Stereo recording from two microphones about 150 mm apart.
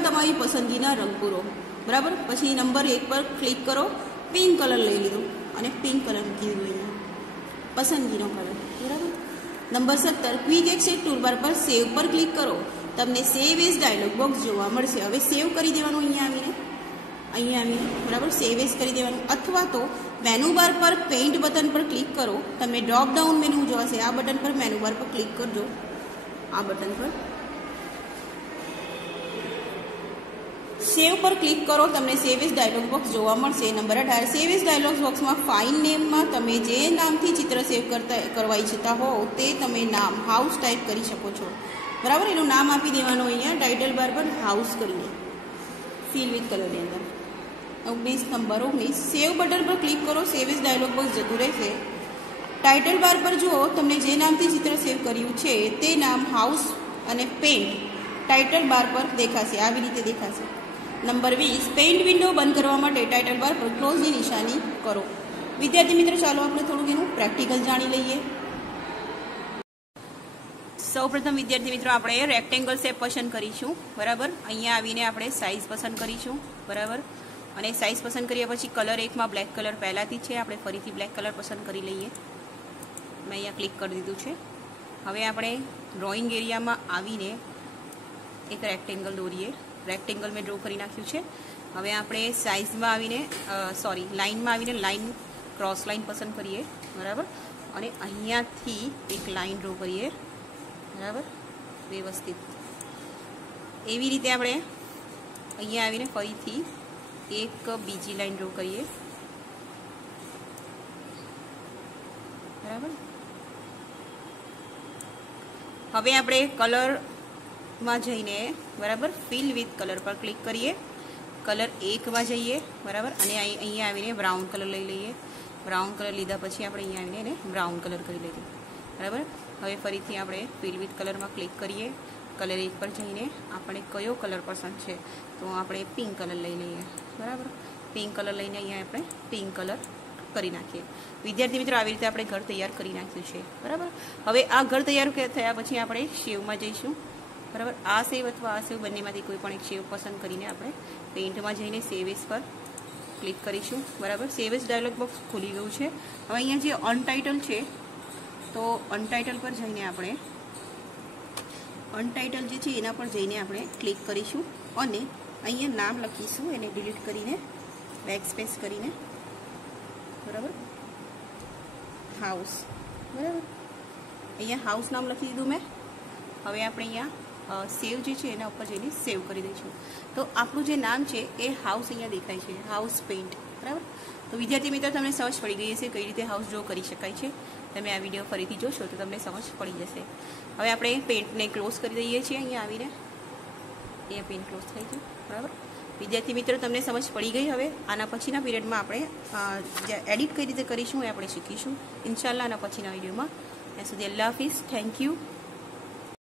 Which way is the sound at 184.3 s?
Centre (ahead or behind).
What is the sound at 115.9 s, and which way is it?
Speech, centre (ahead or behind).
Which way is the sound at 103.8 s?
Centre (ahead or behind).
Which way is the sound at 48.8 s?
5° right (ahead or behind).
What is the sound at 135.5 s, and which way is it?
Speech, 5° left (ahead or behind).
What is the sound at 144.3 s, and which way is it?
Speech, centre (ahead or behind).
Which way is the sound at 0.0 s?
10° right (ahead or behind).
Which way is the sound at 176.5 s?
5° right (ahead or behind).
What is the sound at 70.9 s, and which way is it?
A woman's voice, centre (ahead or behind).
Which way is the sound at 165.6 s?
10° left (ahead or behind).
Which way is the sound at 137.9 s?
Centre (ahead or behind).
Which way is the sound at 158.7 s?
5° right (ahead or behind).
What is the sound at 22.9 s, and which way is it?
A woman's voice, centre (ahead or behind).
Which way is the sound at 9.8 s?
10° right (ahead or behind).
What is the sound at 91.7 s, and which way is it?
A woman's voice, centre (ahead or behind).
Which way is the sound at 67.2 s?
5° right (ahead or behind).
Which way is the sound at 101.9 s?
Centre (ahead or behind).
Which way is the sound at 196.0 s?
Centre (ahead or behind).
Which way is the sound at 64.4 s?
20° left (ahead or behind).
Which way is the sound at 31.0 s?
5° right (ahead or behind).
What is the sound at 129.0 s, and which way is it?
Speech, centre (ahead or behind).